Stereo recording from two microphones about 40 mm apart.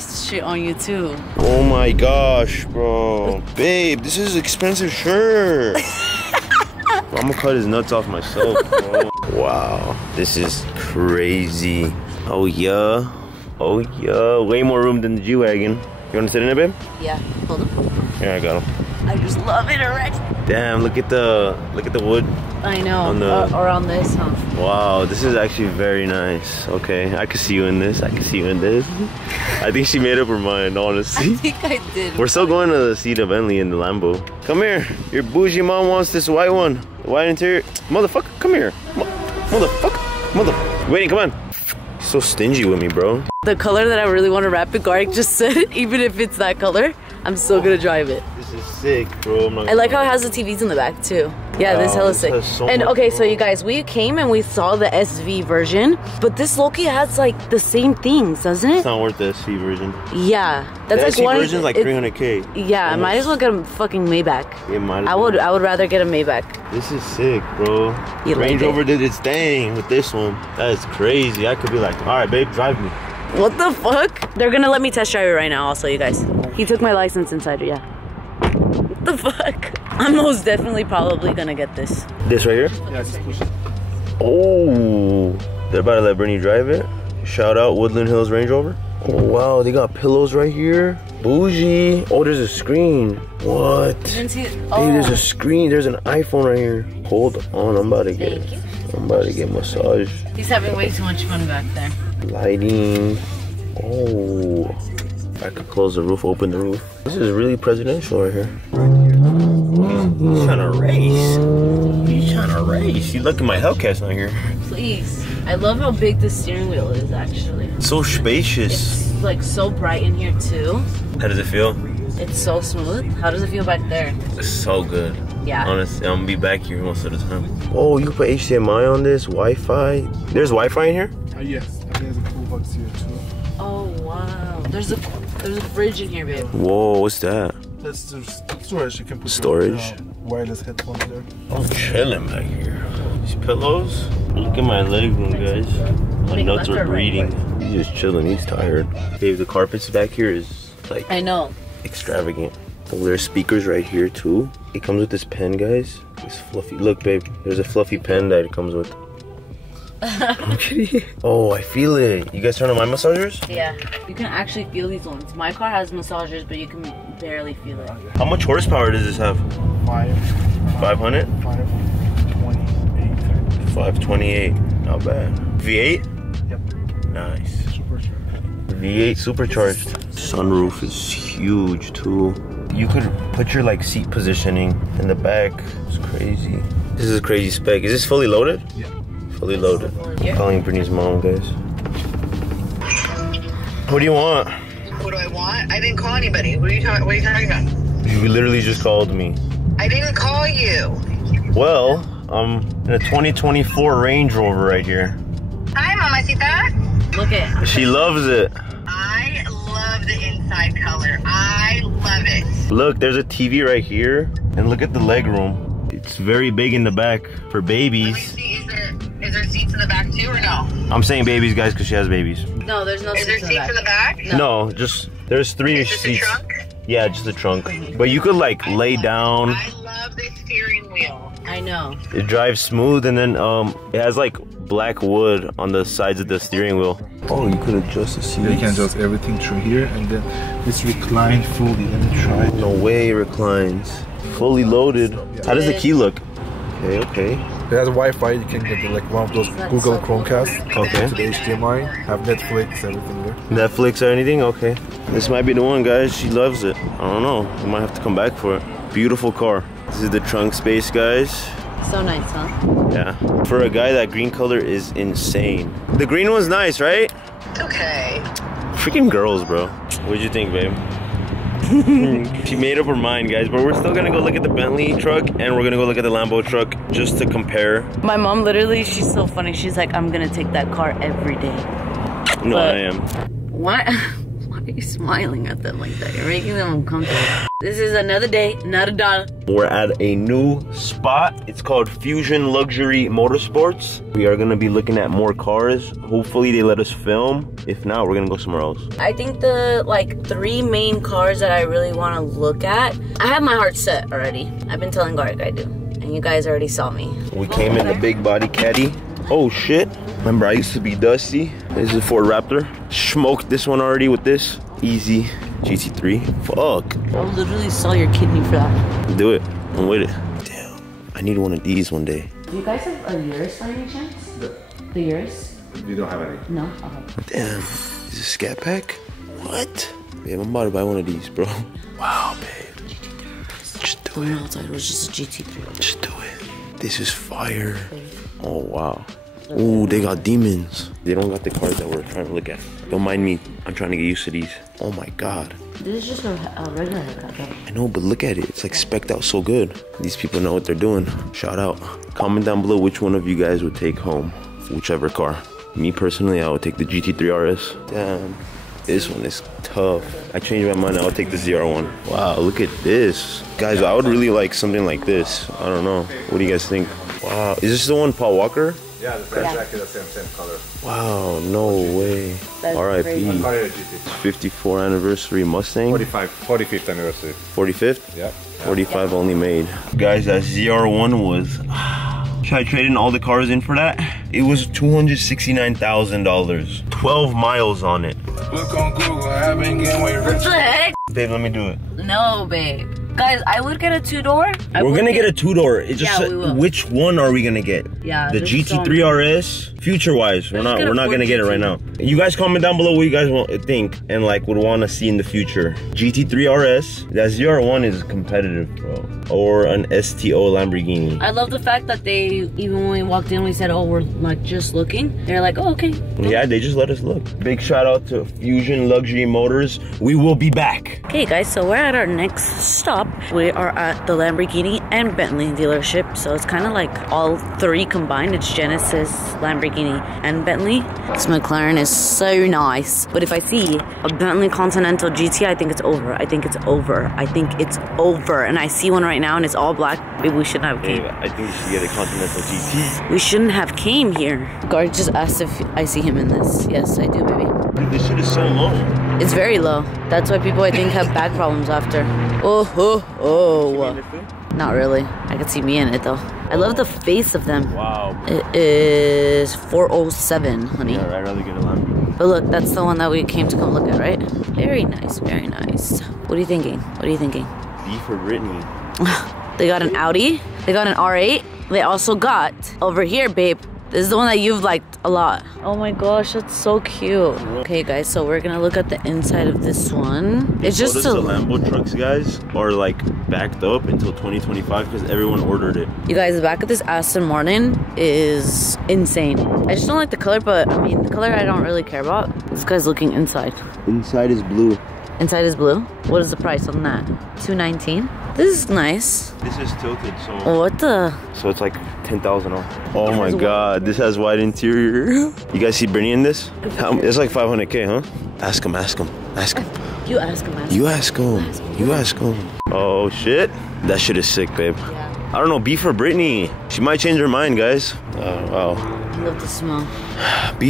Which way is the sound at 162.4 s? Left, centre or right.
Centre.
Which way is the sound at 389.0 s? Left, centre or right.
Left.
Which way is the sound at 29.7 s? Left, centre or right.
Right.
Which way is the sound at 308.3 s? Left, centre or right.
Left.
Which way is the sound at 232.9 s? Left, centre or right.
Left.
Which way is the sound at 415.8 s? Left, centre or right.
Centre.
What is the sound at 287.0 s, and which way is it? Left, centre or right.
Speech, centre.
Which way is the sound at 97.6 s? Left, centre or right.
Centre.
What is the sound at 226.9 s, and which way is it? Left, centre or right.
Speech, centre.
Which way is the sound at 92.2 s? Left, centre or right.
Left.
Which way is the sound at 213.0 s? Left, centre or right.
Left.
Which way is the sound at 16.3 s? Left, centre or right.
Right.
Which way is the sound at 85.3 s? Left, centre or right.
Centre.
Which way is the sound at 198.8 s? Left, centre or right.
Centre.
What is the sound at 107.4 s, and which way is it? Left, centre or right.
Speech, left.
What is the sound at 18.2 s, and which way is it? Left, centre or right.
Speech, right.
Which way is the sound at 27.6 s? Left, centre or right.
Centre.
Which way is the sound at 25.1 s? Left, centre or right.
Right.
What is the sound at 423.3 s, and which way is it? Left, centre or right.
Speech, centre.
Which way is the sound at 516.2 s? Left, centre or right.
Centre.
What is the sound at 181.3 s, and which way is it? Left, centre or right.
Speech, centre.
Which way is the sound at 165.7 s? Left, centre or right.
Left.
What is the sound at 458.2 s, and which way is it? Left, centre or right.
Speech, centre.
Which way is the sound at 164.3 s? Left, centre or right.
Left.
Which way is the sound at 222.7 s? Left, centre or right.
Centre.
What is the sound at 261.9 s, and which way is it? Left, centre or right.
Speech, left.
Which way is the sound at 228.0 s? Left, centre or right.
Left.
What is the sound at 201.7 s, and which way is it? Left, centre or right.
Speech, left.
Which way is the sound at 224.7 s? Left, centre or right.
Left.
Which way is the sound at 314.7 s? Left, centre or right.
Right.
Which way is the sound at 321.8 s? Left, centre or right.
Centre.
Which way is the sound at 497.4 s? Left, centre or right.
Centre.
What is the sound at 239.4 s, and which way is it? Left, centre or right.
Speech, right.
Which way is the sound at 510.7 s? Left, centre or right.
Centre.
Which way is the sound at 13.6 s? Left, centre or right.
Right.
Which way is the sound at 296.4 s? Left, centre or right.
Right.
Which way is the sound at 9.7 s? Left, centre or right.
Left.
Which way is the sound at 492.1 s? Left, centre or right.
Left.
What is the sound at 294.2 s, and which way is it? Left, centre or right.
Speech, right.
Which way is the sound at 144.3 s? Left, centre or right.
Right.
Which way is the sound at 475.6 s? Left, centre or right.
Centre.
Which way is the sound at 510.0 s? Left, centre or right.
Centre.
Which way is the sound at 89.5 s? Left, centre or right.
Left.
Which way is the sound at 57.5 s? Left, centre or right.
Left.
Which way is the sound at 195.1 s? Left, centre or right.
Centre.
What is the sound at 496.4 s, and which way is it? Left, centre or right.
Speech, left.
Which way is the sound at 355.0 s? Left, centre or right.
Centre.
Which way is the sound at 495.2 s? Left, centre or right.
Left.